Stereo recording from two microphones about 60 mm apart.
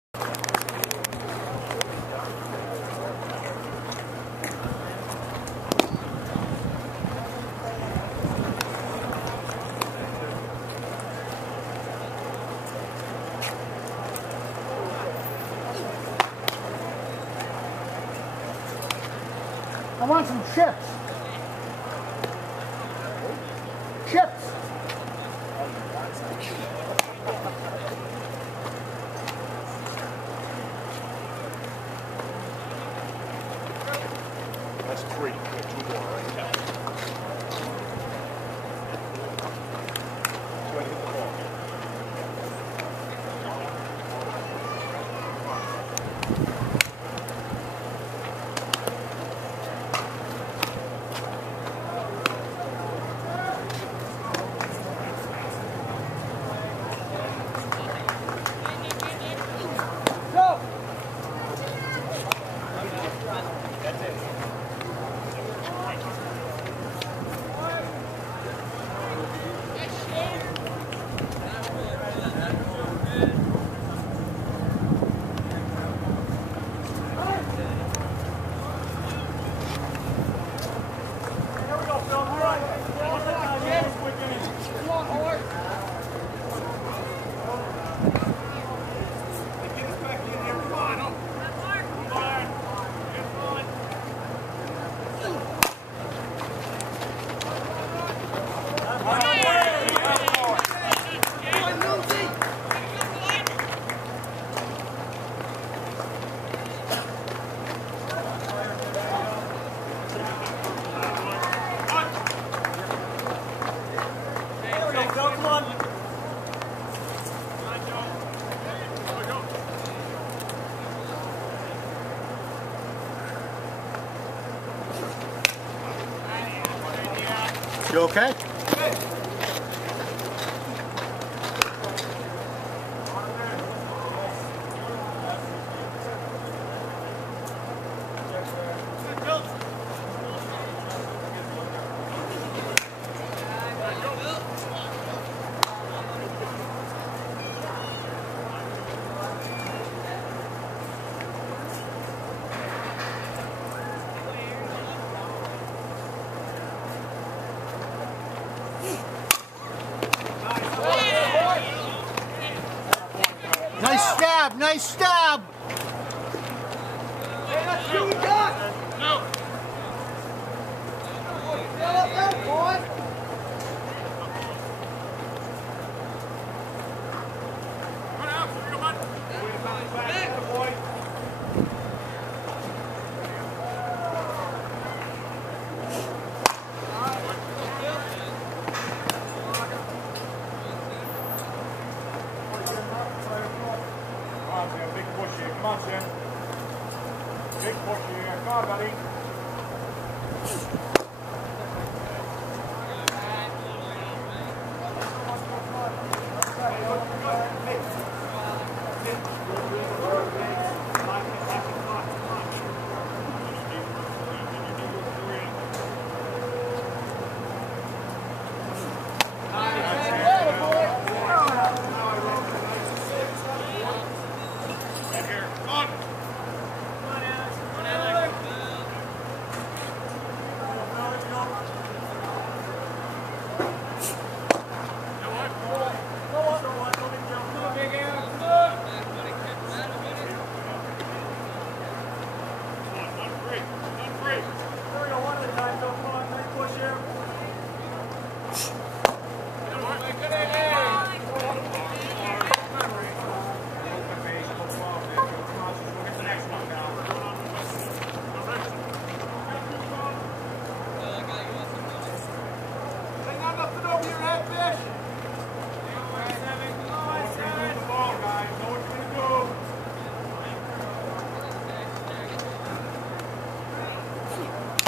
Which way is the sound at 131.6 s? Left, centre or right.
Centre.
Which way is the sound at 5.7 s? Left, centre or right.
Centre.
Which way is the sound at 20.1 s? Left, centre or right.
Left.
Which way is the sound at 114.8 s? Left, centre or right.
Left.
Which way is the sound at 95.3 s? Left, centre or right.
Centre.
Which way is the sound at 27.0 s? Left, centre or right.
Centre.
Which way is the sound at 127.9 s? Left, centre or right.
Centre.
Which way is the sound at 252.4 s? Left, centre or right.
Right.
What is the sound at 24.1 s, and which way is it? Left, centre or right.
Speech, left.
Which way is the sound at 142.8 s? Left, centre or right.
Centre.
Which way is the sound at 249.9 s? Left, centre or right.
Right.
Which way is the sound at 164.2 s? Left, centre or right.
Centre.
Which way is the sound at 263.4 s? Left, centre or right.
Left.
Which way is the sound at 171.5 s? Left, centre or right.
Centre.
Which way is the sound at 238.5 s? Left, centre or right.
Right.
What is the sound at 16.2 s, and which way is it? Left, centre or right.
Skateboard, centre.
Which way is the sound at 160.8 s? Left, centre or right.
Centre.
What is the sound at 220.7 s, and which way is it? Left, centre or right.
Run, right.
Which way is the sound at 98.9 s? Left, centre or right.
Left.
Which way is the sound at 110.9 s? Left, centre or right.
Left.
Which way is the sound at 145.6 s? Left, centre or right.
Centre.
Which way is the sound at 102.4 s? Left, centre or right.
Left.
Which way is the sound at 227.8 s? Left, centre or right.
Right.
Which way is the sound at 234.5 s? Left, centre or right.
Centre.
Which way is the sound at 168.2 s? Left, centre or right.
Centre.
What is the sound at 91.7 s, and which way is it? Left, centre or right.
Vehicle, right.